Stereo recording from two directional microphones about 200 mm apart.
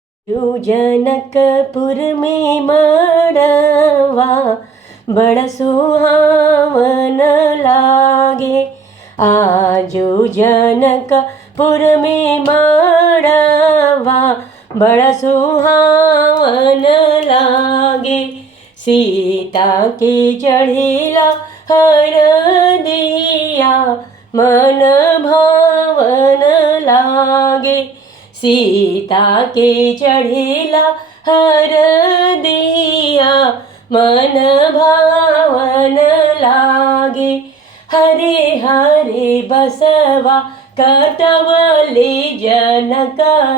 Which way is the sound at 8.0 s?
35° left (ahead or behind).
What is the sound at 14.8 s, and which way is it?
Music, 10° left (ahead or behind).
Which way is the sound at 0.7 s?
10° left (ahead or behind).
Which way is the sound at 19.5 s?
20° left (ahead or behind).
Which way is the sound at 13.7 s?
15° left (ahead or behind).